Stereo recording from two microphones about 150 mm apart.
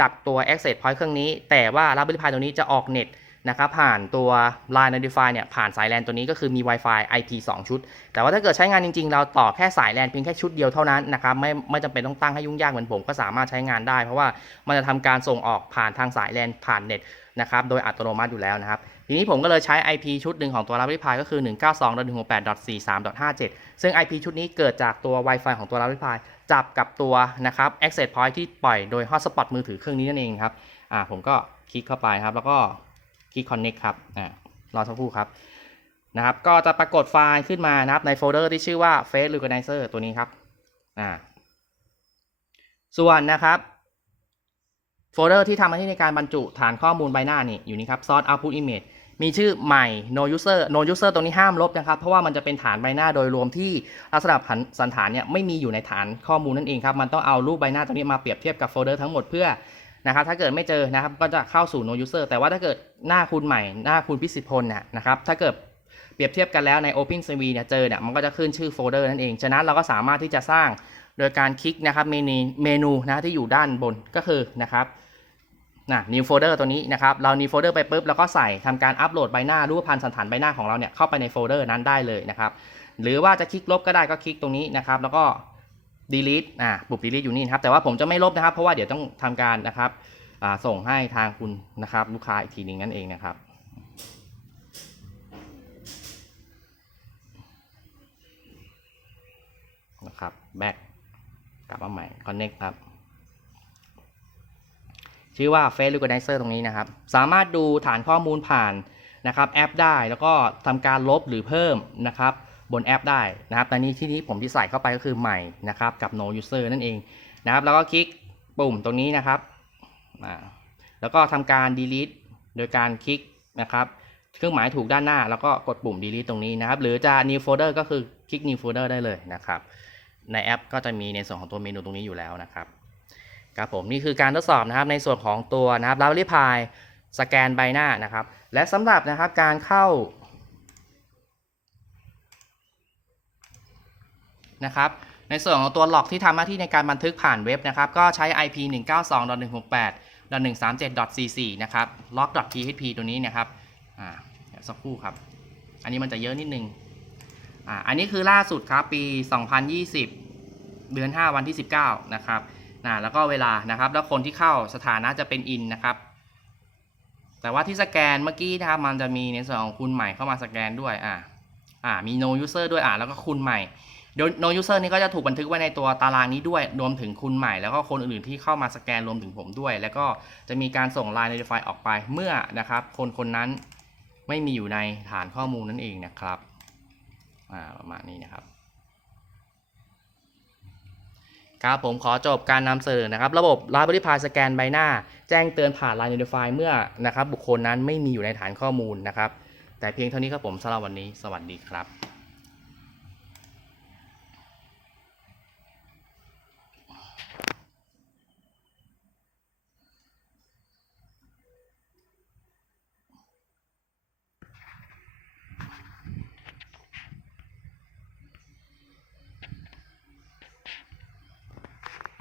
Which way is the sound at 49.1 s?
15° left (ahead or behind).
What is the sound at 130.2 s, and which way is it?
Speech, 5° left (ahead or behind).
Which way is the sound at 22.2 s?
Centre (ahead or behind).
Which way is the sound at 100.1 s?
35° left (ahead or behind).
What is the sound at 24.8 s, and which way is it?
Speech, 30° left (ahead or behind).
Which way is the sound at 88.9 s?
35° left (ahead or behind).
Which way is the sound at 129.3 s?
20° left (ahead or behind).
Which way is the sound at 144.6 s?
Centre (ahead or behind).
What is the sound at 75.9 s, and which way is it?
Speech, 25° left (ahead or behind).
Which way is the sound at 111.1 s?
40° left (ahead or behind).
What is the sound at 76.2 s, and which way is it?
Speech, 15° left (ahead or behind).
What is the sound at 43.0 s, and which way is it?
Speech, 35° left (ahead or behind).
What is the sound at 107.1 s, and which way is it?
Speech, 35° left (ahead or behind).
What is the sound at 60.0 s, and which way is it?
Speech, 20° left (ahead or behind).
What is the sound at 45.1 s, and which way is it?
Speech, 10° left (ahead or behind).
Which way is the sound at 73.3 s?
25° left (ahead or behind).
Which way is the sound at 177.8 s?
Centre (ahead or behind).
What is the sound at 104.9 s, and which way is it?
Speech, 35° left (ahead or behind).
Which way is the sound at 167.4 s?
5° right (ahead or behind).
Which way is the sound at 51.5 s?
30° left (ahead or behind).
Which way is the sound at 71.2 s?
10° left (ahead or behind).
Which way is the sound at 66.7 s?
35° left (ahead or behind).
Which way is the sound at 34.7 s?
25° left (ahead or behind).